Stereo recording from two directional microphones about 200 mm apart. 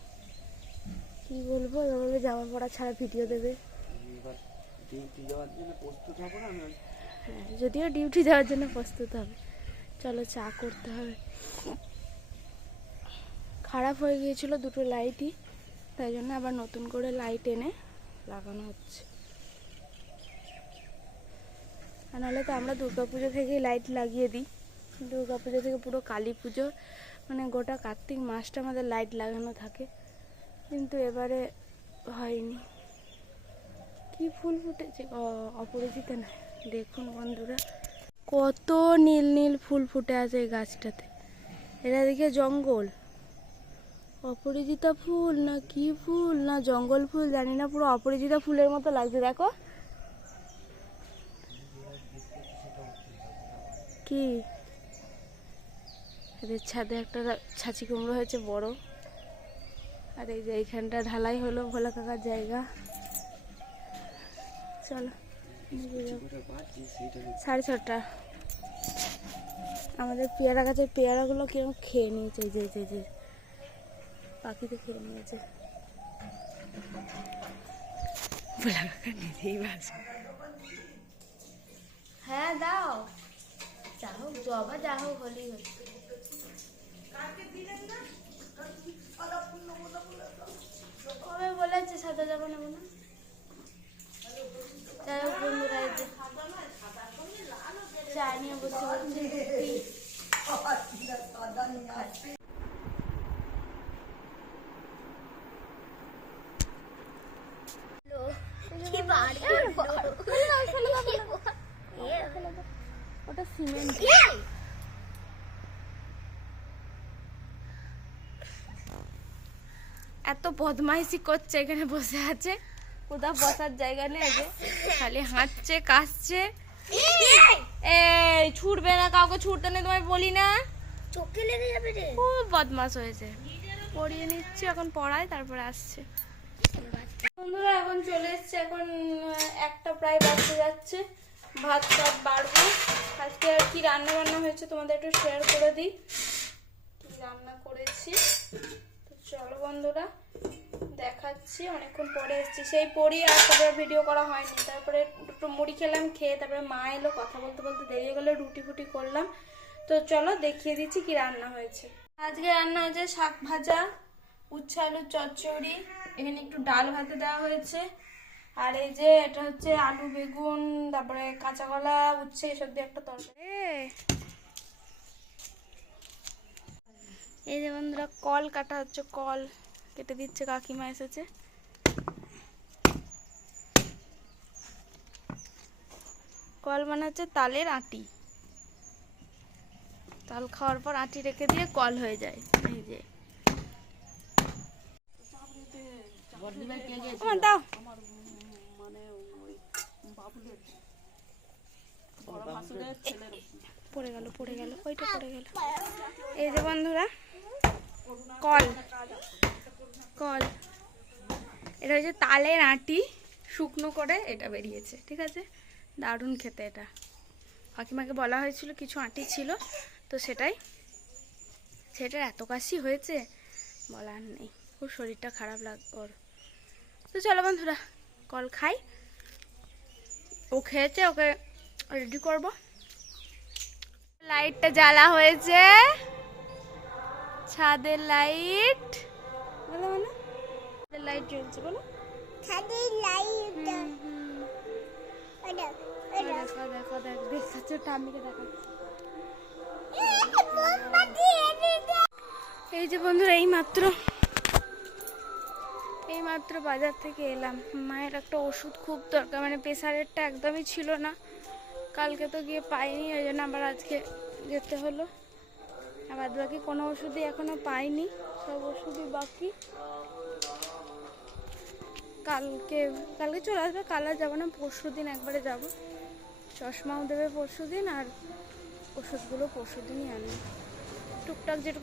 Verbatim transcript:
কি বলবো, আমাকে জামা পরা ছাড়া ভিডিও দেবে। ডিউটি যাওয়ার জন্য প্রস্তুত হবো না আমি? হ্যাঁ, যদিও ডিউটি যাওয়ার জন্য প্রস্তুত হবে। চলো চা করতে হবে। খারাপ হয়ে গিয়েছিল দুটো লাইটই, তাই জন্য আবার নতুন করে লাইট এনে লাগানো হচ্ছে। আর নাহলে তো আমরা দুর্গা পুজো থেকেই লাইট লাগিয়ে দিই। দুর্গা পুজো থেকে পুরো কালী পুজো মানে গোটা কার্তিক মাসটা আমাদের লাইট লাগানো থাকে, কিন্তু এবারে হয়নি। কি ফুল ফুটেছে অপরিচিতা না, দেখুন বন্ধুরা কত নীল নীল ফুল ফুটে আছে এই গাছটাতে। এটা দিকে জঙ্গল, অপরিচিতা ফুল না কি ফুল না জঙ্গল ফুল জানি না, পুরো অপরিচিতা ফুলের মতো লাগছে। দেখো কি এদের ছাদে একটা ছাঁচি কুমড়ো হয়েছে বড়। আর এই যে এইখানটা ঢালাই হলো ভোলা কাকার জায়গা। চলো সাড়ে ছটা। আমাদের পেয়ারা গাছের পেয়ারাগুলো কিরকম খেয়ে নিয়েছে, যে যে যে পাখিতে খেয়ে নিয়েছে। ভোলা কাকা নিজেই বাসে। হ্যাঁ দাও, যা হোক জবা যা হোক হলেই হচ্ছে। কবে বলেছে সাদা যাবো না মনে? যাই হোক বন্ধুরা চা নিয়ে বসে বলছি। ওটা সিমেন্ট। এত বদমাইশি করছে, এখানে বসে আছে, কোথাও বসার জায়গা নেই, খালি হাঁটছে কাশছে। এই ছুটবে না, কাউকে ছুটতে নেই তোমায় বলি না, চোখে লেগে যাবে রে। খুব বদমাশ হয়েছে। পড়িয়ে নিচ্ছি, এখন পড়ায় তারপরে আসছে। বন্ধুরা এখন চলে এসছে, এখন একটা প্রায় বাজতে যাচ্ছে। ভাত টাত বাড়বো। আজকে আর কি রান্না বান্না হয়েছে তোমাদের একটু শেয়ার করে দিই, কি রান্না করেছি। তো চলো বন্ধুরা দেখাচ্ছি। অনেকক্ষণ পরে এসেছি, সেই পড়ি আর তারপরে ভিডিও করা হয়নি। তারপরে একটু মুড়ি খেলাম, খেয়ে তারপরে মা এলো, কথা বলতে বলতে দেরি হয়ে গেলে রুটি ফুটি করলাম। তো চলো দেখিয়ে দিচ্ছি কি রান্না হয়েছে। আজকে রান্না হয়েছে শাক ভাজা, উচ্ছে আলুর চচ্চড়ি, এখানে একটু ডাল ভাতে দেওয়া হয়েছে। আর এই যে এটা হচ্ছে আলু বেগুন, তারপরে কাঁচা কলা, উচ্ছে এসব দিয়ে একটা তরকারি। এই যে বন্ধুরা কল কাটা হচ্ছে, কল কেটে দিচ্ছে, কাকিমা এসেছে। কল মানে হচ্ছে তালের আটি, তাল খাওয়ার পর আটি রেখে দিয়ে কল হয়ে যায়। এই যে দাও পড়ে গেল পড়ে গেল ওইটা পড়ে গেল। এই যে বন্ধুরা কল কল এটা হচ্ছে তালের আটি শুকনো করে এটা বেরিয়েছে, ঠিক আছে, দারুণ খেতে। এটা কাকিমাকে বলা হয়েছিল কিছু আটি ছিল, তো সেটাই সেটার এত কাশি হয়েছে বলার নেই, খুব শরীরটা খারাপ লাগ ওর। তো চলো বন্ধুরা কল খাই। ও খেয়েছে, ওকে রেডি করব। লাইটটা জ্বালা হয়েছে, ছাদের লাইট, বলো বলো ছাদের লাইট জ্বলছে, বলো ছাদের লাইট। দেখো দেখো দেখো দেখাচ্ছ, টামিকে দেখো। এই যে বন্ধুরা এই মাত্র এই মাত্র বাজার থেকে এলাম। মায়ের একটা ওষুধ খুব দরকার, মানে প্রেসারেরটা একদমই ছিল না, কালকে তো গিয়ে পাইনি, ওই জন্য আবার আজকে যেতে হলো। আবার বাকি কোনো ওষুধই এখনো পাইনি, সব ওষুধই বাকি। কালকে কালকে চলে আসবে, কাল আর যাবো না, পরশু দিন একবারে যাবো। চশমাও দেবে পরশু দিন, আর ওষুধগুলো পরশু দিনই আনবে, টুকটাক যেটুকু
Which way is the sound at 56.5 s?
Centre (ahead or behind).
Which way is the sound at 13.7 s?
Centre (ahead or behind).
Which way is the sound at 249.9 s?
25° right (ahead or behind).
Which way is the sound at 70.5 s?
20° left (ahead or behind).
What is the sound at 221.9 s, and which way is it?
A woman's voice, 10° left (ahead or behind).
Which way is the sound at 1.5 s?
15° left (ahead or behind).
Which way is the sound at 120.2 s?
10° right (ahead or behind).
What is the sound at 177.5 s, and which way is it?
Speech, centre (ahead or behind).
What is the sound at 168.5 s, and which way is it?
Speech, 10° right (ahead or behind).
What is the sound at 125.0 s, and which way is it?
A woman's voice, 10° right (ahead or behind).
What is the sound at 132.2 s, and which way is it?
Speech, 5° right (ahead or behind).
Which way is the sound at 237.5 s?
10° right (ahead or behind).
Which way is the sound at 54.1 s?
10° left (ahead or behind).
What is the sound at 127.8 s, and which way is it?
Speech, centre (ahead or behind).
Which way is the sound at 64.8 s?
10° left (ahead or behind).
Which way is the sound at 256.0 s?
5° left (ahead or behind).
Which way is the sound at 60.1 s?
5° right (ahead or behind).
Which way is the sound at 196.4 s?
20° left (ahead or behind).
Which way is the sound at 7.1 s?
5° right (ahead or behind).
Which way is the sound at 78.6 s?
Centre (ahead or behind).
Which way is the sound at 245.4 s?
10° left (ahead or behind).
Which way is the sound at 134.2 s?
5° left (ahead or behind).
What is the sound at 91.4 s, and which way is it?
Speech, 5° right (ahead or behind).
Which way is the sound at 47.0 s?
15° left (ahead or behind).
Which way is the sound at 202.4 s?
10° left (ahead or behind).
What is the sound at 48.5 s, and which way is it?
Speech, 10° right (ahead or behind).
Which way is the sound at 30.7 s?
10° left (ahead or behind).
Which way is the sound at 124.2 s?
65° left (ahead or behind).